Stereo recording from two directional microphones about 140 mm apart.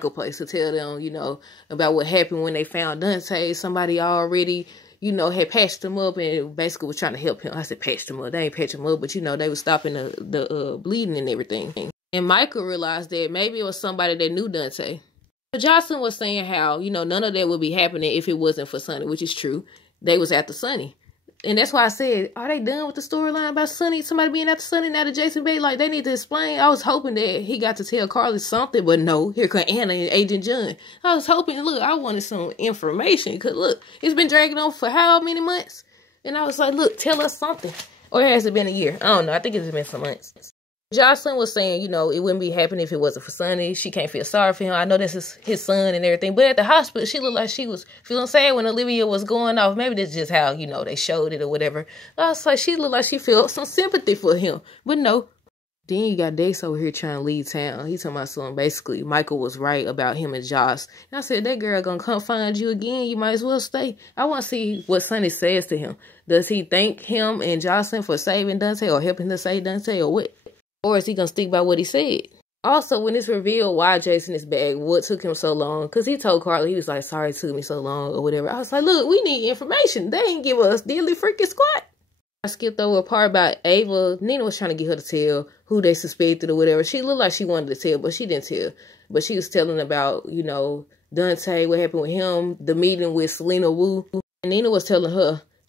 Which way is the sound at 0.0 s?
20° left (ahead or behind).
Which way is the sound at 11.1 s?
30° left (ahead or behind).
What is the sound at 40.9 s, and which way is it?
Speech, 30° left (ahead or behind).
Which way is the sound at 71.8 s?
30° left (ahead or behind).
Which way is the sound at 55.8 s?
25° left (ahead or behind).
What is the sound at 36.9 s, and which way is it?
Speech, 15° left (ahead or behind).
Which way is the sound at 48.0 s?
Centre (ahead or behind).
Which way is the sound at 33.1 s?
40° left (ahead or behind).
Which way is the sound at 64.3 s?
10° left (ahead or behind).